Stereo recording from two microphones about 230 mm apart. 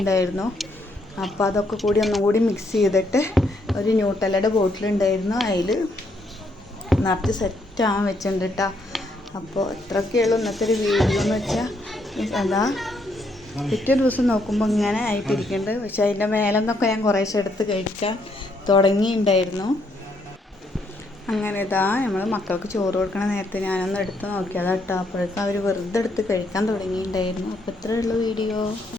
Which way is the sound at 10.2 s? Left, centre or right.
Centre.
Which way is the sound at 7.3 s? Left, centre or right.
Centre.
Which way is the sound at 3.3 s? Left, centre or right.
Centre.